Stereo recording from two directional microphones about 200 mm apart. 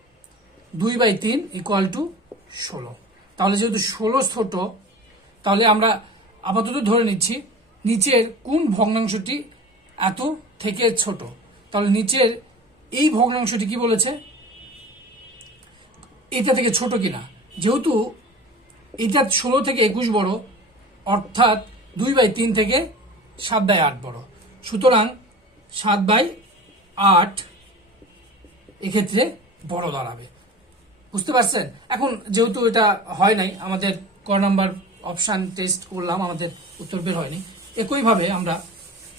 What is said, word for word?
দুই বাই তিন equal to ষোলো। তাহলে যেহেতু ষোলো ছোট, তাহলে আমরা আপাতত ধরে নিচ্ছি নিচের কোন ভগ্নাংশটি এত থেকে ছোট। তাহলে নিচের এই ভগ্নাংশটি কি বলেছে, এটা থেকে ছোট কিনা। যেহেতু এটা ষোলো থেকে একুশ বড়, অর্থাৎ দুই বাই তিন থেকে সাত বাই আট বড়, সুতরাং সাত বাই আট এক্ষেত্রে বড় দাঁড়াবে। বুঝতে পারছেন? এখন যেহেতু এটা হয় নাই, আমাদের ক নাম্বার অপশান টেস্ট করলাম, আমাদের উত্তর বের হয়নি। একইভাবে আমরা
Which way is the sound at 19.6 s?
25° right (ahead or behind).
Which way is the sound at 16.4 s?
25° right (ahead or behind).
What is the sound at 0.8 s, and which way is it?
A woman's voice, 20° right (ahead or behind).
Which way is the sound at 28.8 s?
20° right (ahead or behind).